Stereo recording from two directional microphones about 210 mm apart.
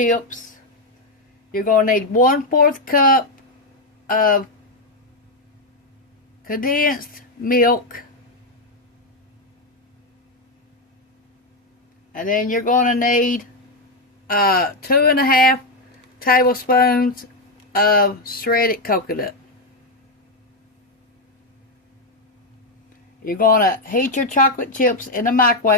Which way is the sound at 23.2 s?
40° left (ahead or behind).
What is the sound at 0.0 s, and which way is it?
Speech, 40° left (ahead or behind).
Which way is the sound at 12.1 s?
40° left (ahead or behind).